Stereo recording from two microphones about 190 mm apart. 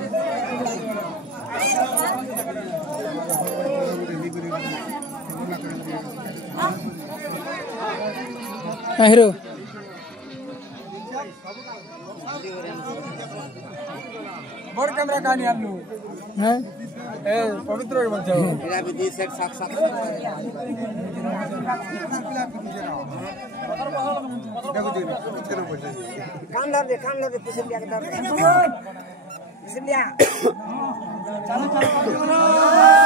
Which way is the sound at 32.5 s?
75° right (ahead or behind).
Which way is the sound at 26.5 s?
40° left (ahead or behind).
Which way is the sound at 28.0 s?
50° right (ahead or behind).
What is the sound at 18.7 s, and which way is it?
Speech, 45° left (ahead or behind).